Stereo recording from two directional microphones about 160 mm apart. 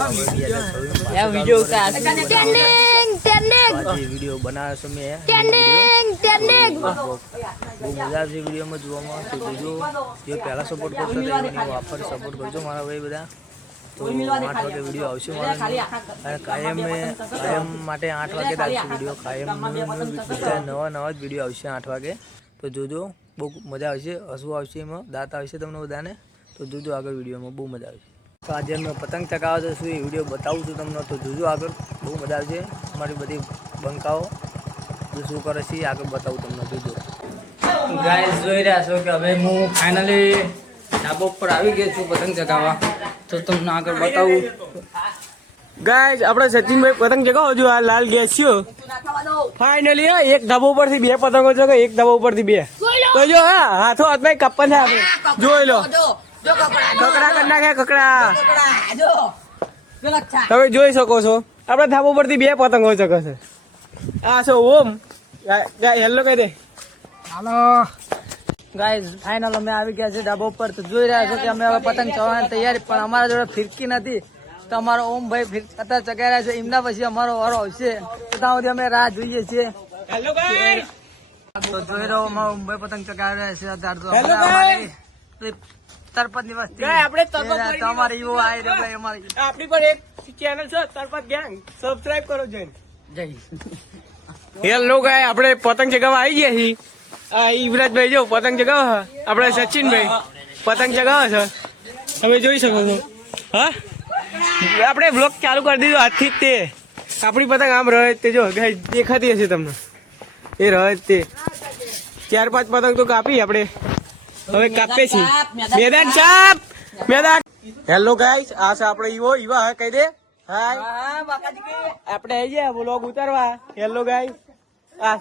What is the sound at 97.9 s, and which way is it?
A man's voice, centre (ahead or behind).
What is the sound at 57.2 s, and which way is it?
Speech, 15° right (ahead or behind).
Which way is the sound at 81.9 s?
15° right (ahead or behind).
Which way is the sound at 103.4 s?
40° right (ahead or behind).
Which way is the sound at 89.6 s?
25° right (ahead or behind).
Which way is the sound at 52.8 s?
45° right (ahead or behind).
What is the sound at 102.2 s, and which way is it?
A man's voice, 75° right (ahead or behind).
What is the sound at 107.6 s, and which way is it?
Speech, 10° right (ahead or behind).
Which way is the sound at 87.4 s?
Centre (ahead or behind).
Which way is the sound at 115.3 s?
20° left (ahead or behind).